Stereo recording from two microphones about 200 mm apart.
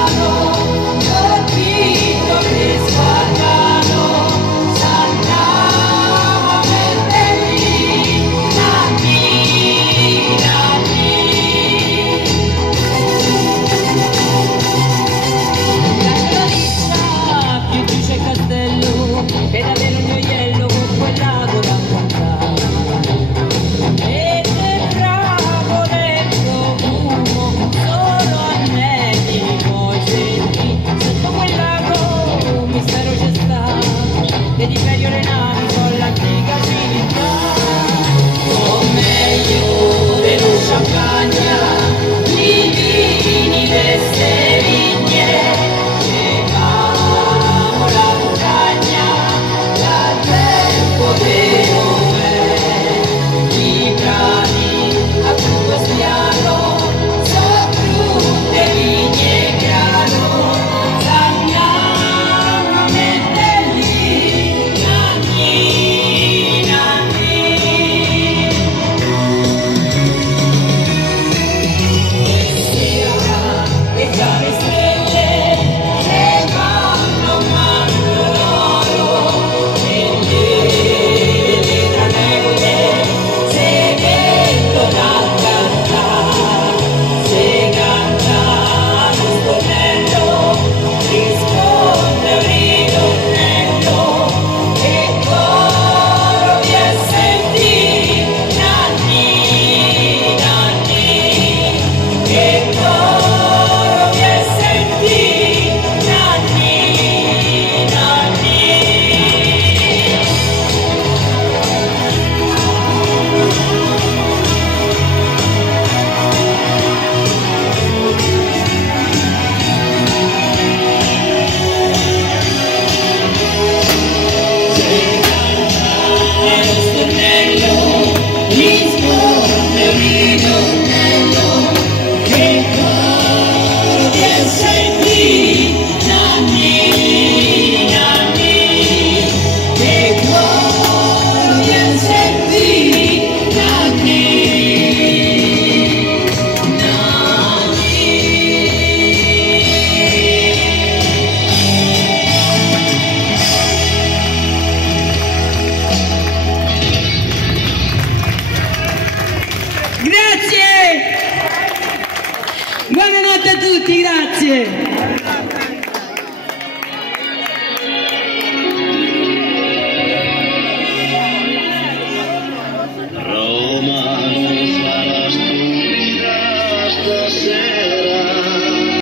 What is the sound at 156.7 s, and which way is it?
Music, 40° left (ahead or behind).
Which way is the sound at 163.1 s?
20° left (ahead or behind).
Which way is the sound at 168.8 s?
50° left (ahead or behind).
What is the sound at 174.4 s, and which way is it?
Music, 40° left (ahead or behind).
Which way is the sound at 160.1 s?
50° left (ahead or behind).